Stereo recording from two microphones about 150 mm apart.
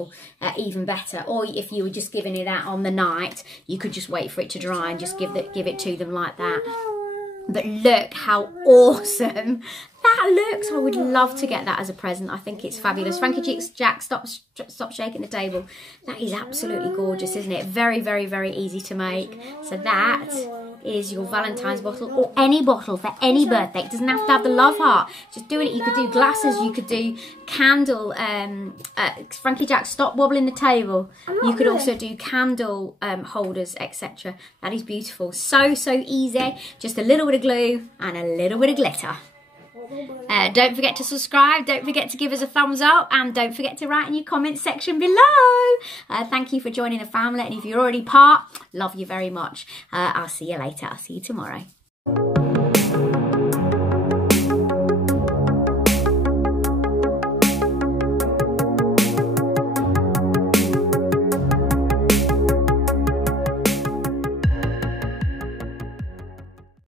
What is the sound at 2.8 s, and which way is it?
A woman's voice, centre (ahead or behind).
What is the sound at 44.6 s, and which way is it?
Speech, 5° left (ahead or behind).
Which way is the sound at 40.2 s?
5° left (ahead or behind).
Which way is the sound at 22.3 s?
Centre (ahead or behind).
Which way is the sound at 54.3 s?
Centre (ahead or behind).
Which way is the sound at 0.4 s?
15° left (ahead or behind).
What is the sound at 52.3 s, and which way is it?
Music, centre (ahead or behind).